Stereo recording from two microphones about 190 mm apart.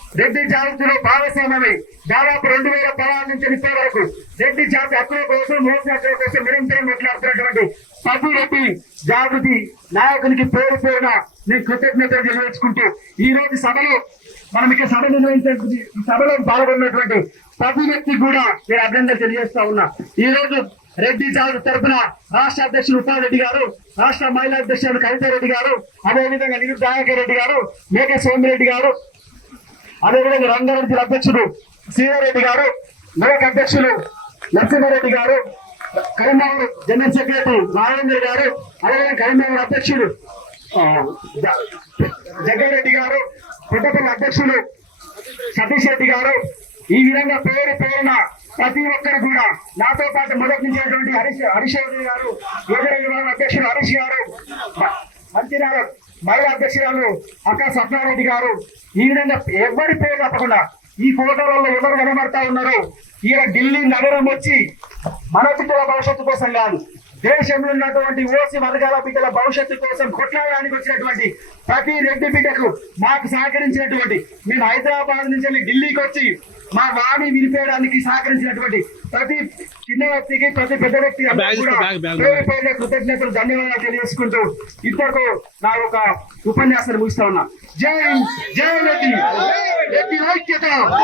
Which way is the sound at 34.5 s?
50° left (ahead or behind).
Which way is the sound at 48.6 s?
55° left (ahead or behind).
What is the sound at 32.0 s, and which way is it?
A man's voice, 40° left (ahead or behind).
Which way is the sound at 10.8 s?
45° left (ahead or behind).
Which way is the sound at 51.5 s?
55° left (ahead or behind).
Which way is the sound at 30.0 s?
40° left (ahead or behind).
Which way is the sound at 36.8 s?
40° left (ahead or behind).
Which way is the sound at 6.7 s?
50° left (ahead or behind).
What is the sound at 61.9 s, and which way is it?
A man's voice, 65° left (ahead or behind).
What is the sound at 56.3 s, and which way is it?
A man's voice, 65° left (ahead or behind).